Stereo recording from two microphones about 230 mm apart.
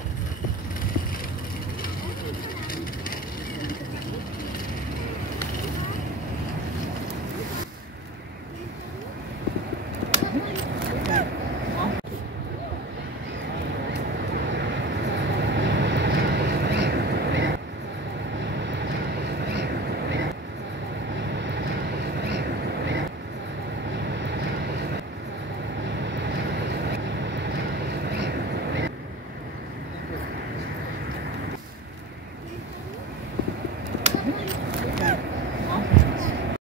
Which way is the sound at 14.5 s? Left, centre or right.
Right.